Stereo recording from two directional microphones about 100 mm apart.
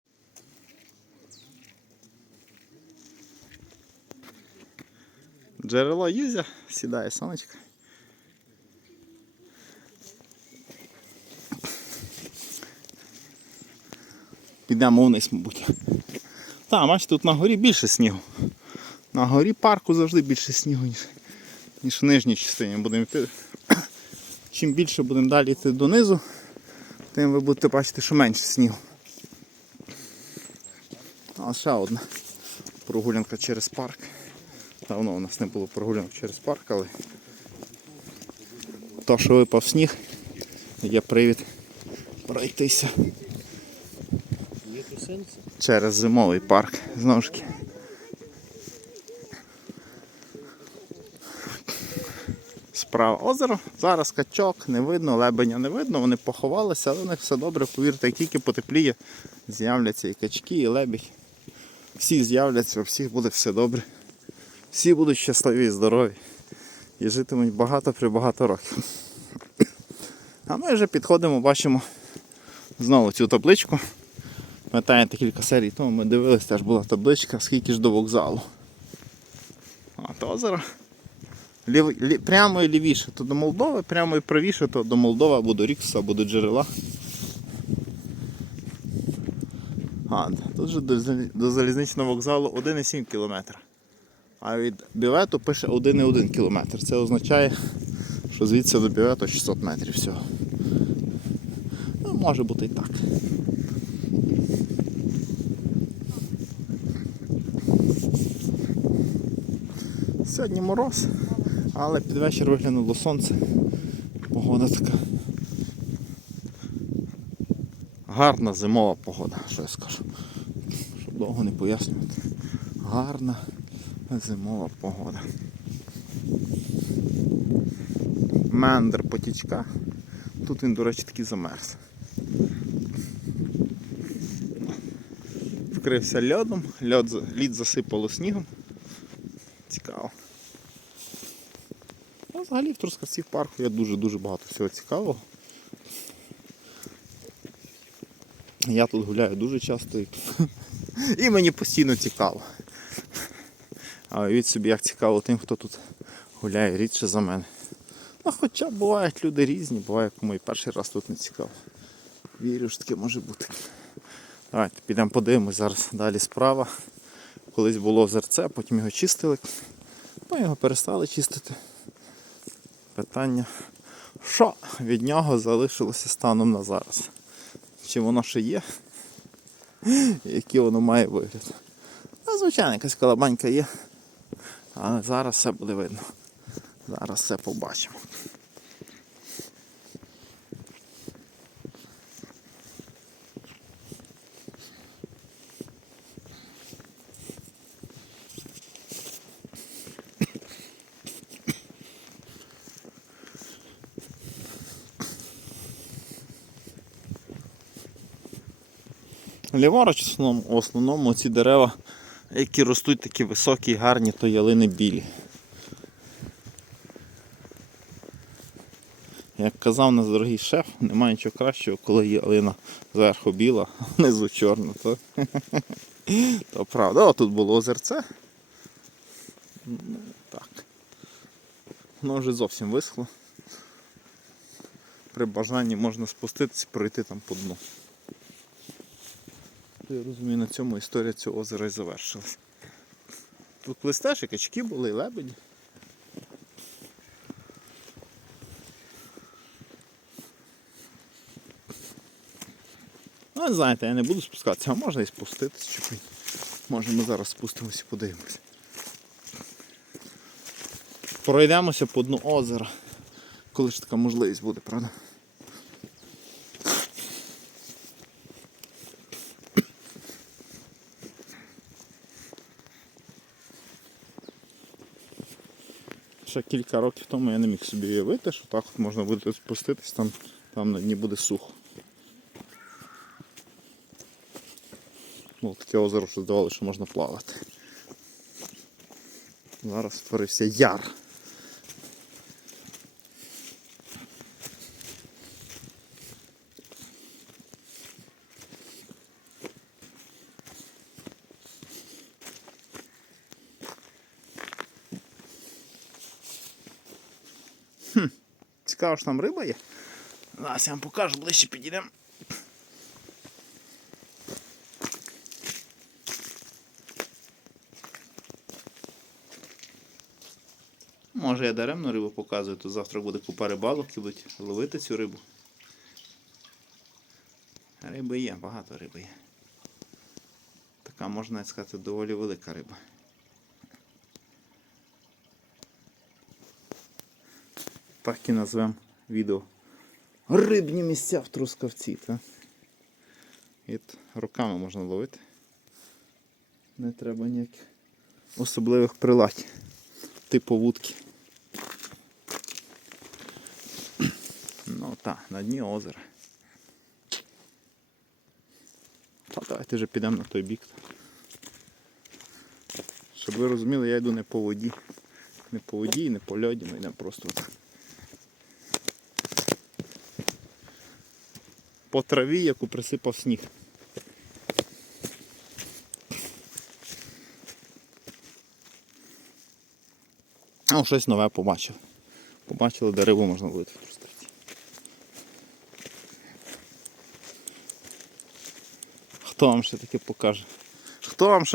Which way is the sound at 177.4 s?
Centre (ahead or behind).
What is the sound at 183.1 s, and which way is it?
Speech, 35° right (ahead or behind).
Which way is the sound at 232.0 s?
60° right (ahead or behind).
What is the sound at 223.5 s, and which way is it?
Speech, 75° right (ahead or behind).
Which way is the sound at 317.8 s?
20° right (ahead or behind).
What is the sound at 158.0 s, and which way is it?
Speech, 40° right (ahead or behind).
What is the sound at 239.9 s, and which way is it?
Speech, 60° right (ahead or behind).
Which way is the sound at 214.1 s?
85° right.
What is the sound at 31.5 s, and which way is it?
Speech, 50° right (ahead or behind).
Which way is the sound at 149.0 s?
90° right.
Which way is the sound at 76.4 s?
70° right (ahead or behind).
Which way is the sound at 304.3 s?
10° right (ahead or behind).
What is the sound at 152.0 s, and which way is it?
Speech, 35° right (ahead or behind).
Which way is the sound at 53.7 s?
15° right (ahead or behind).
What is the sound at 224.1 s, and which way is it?
Speech, 45° right (ahead or behind).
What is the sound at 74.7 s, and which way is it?
Speech, 70° right (ahead or behind).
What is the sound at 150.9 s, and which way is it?
Speech, 35° right (ahead or behind).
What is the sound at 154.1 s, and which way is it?
Speech, 10° right (ahead or behind).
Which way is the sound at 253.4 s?
80° right.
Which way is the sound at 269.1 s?
90° right.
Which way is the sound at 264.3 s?
40° right (ahead or behind).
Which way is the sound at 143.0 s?
40° right (ahead or behind).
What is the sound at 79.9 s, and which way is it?
Speech, 10° right (ahead or behind).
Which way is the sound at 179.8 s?
30° right (ahead or behind).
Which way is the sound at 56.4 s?
60° right (ahead or behind).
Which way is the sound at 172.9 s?
20° right (ahead or behind).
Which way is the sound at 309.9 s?
10° right (ahead or behind).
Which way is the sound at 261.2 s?
90° right.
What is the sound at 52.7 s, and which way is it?
Speech, 15° right (ahead or behind).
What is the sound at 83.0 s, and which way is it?
Speech, 45° right (ahead or behind).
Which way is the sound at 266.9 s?
80° right.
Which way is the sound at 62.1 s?
65° right (ahead or behind).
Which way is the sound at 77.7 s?
65° right (ahead or behind).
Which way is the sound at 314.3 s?
35° right (ahead or behind).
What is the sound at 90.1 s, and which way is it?
A man's voice, 45° right (ahead or behind).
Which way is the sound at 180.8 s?
40° right (ahead or behind).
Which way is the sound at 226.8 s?
45° right (ahead or behind).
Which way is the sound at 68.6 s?
35° right (ahead or behind).